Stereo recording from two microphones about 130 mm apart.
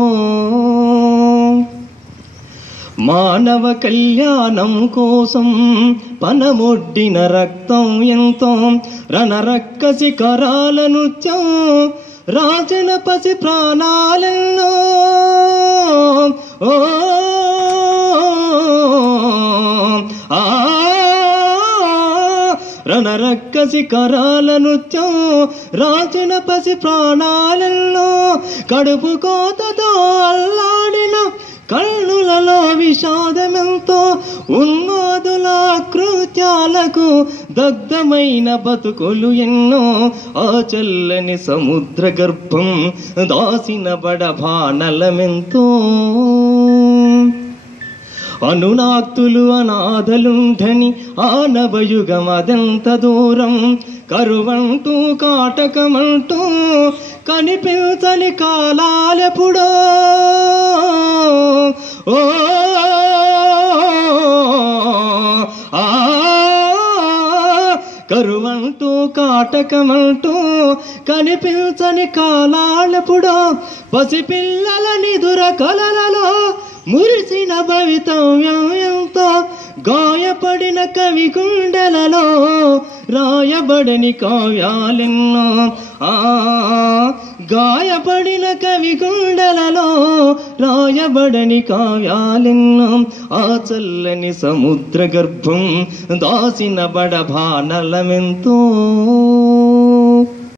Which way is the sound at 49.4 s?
20° right (ahead or behind).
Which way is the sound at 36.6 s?
70° right (ahead or behind).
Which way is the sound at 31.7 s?
70° right (ahead or behind).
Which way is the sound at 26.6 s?
70° right (ahead or behind).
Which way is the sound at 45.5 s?
20° right (ahead or behind).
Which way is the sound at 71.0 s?
70° right (ahead or behind).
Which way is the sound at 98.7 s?
80° right.